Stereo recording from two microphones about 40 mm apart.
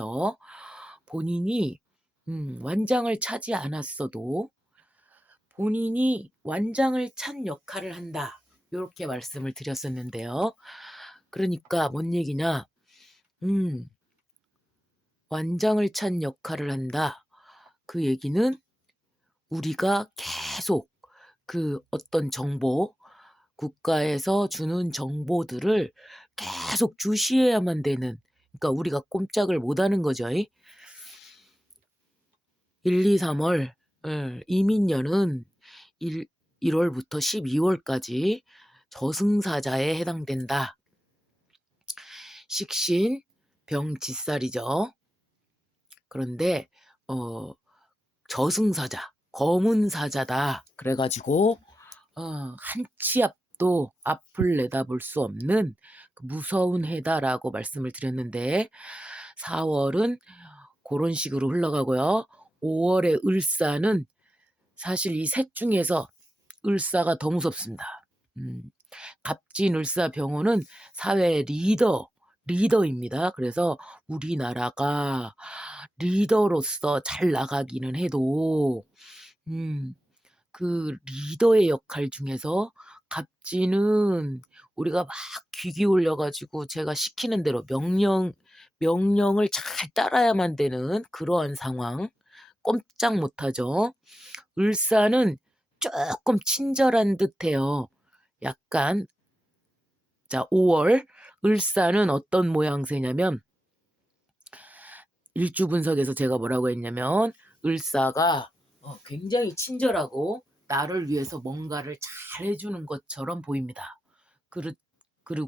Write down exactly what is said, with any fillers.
어 본인이 음 완장을 차지 않았어도 본인이 완장을 찬 역할을 한다. 요렇게 말씀을 드렸었는데요. 그러니까 뭔 얘기냐? 음 완장을 찬 역할을 한다. 그 얘기는 우리가 계속 그 어떤 정보, 국가에서 주는 정보들을 계속 주시해야만 되는, 그러니까 우리가 꼼짝을 못하는 거죠. 일, 이, 삼월 이민년은 일월부터 십이월까지 저승사자에 해당된다. 식신, 병지살이죠. 그런데 어, 저승사자, 검은사자다. 그래가지고 어, 한치 앞도 앞을 내다볼 수 없는 무서운 해다라고 말씀을 드렸는데, 사월은 그런 식으로 흘러가고요. 오월의 을사는 사실 이 셋 중에서 을사가 더 무섭습니다. 음, 갑진을사병호는 사회 리더, 리더입니다. 그래서 우리나라가 리더로서 잘 나가기는 해도 음, 그 리더의 역할 중에서 갑진은 우리가 막 귀 기울여가지고 제가 시키는 대로 명령, 명령을 잘 따라야만 되는 그러한 상황, 꼼짝 못하죠. 을사는 조금 친절한 듯해요. 약간. 자, 오월 을사는 어떤 모양새냐면, 일주 분석에서 제가 뭐라고 했냐면 을사가 어, 굉장히 친절하고 나를 위해서 뭔가를 잘 해주는 것처럼 보입니다. 그르, 그리고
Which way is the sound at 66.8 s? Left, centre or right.
Right.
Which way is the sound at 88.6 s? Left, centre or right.
Centre.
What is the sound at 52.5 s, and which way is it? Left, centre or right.
Speech, right.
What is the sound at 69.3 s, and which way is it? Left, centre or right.
Speech, right.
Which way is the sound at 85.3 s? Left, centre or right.
Centre.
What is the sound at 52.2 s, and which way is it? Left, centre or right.
Speech, right.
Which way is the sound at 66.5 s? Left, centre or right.
Right.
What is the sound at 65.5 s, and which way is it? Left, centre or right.
Speech, right.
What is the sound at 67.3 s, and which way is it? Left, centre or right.
Speech, centre.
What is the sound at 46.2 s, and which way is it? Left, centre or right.
Speech, centre.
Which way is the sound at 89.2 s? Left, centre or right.
Centre.